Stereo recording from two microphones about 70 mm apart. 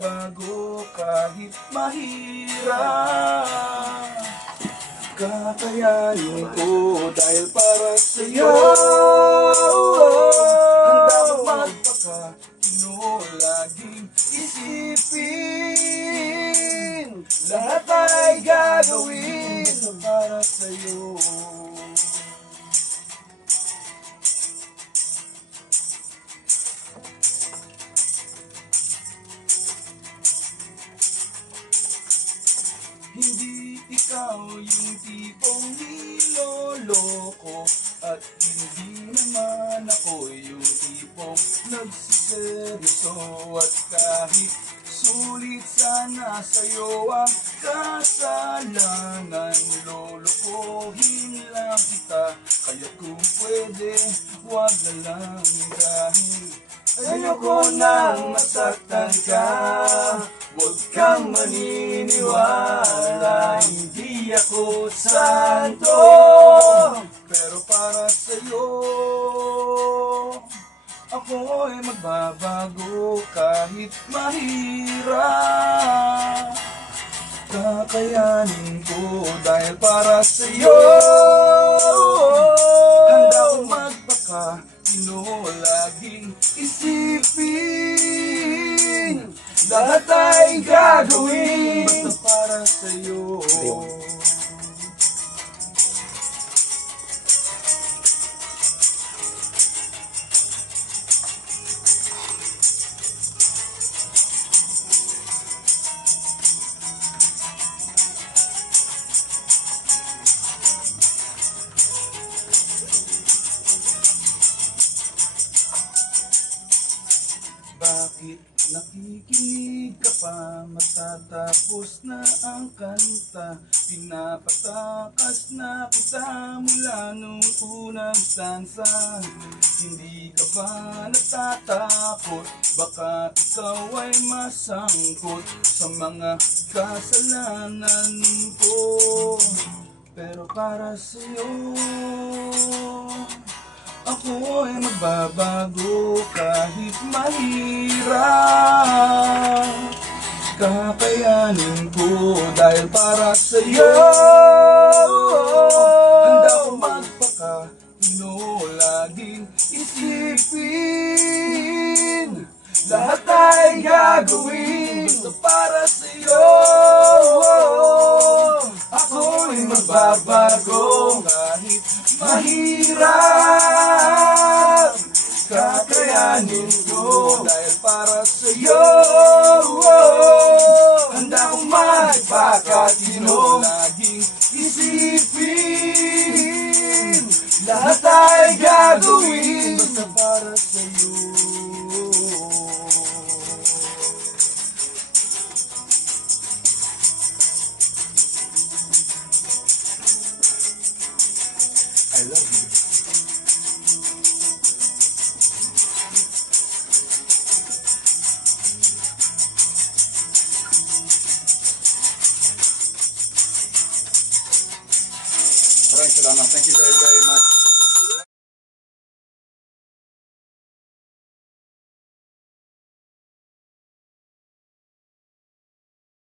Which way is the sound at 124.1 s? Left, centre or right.
Centre.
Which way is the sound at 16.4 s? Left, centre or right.
Centre.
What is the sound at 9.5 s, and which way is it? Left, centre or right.
Music, centre.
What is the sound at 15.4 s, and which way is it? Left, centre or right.
Music, centre.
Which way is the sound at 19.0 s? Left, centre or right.
Centre.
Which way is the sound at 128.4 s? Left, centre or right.
Centre.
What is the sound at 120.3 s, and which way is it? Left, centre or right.
Music, centre.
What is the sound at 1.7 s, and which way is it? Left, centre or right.
Music, centre.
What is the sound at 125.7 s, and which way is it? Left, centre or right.
Music, centre.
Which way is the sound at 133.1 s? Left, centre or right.
Centre.